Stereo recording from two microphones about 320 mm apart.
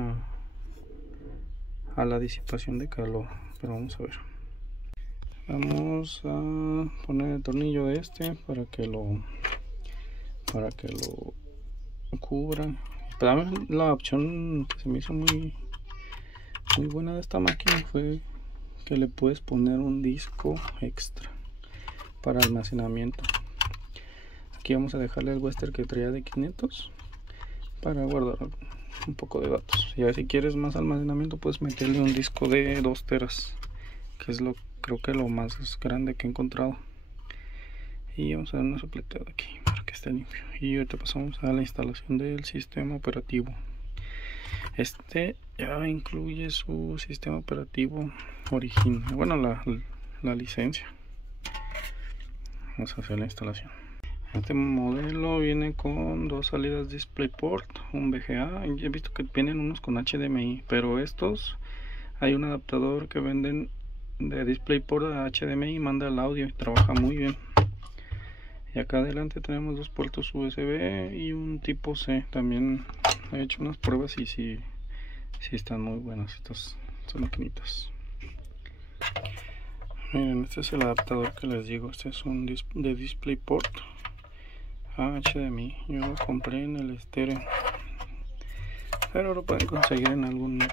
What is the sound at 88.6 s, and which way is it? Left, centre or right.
Typing, centre.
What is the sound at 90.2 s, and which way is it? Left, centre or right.
Speech, centre.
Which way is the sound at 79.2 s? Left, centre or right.
Centre.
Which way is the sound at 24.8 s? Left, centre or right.
Centre.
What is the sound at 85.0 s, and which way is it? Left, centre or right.
Speech, centre.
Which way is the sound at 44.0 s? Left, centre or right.
Centre.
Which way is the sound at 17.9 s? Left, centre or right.
Centre.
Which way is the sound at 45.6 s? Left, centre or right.
Centre.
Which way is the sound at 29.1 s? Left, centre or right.
Centre.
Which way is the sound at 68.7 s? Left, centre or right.
Centre.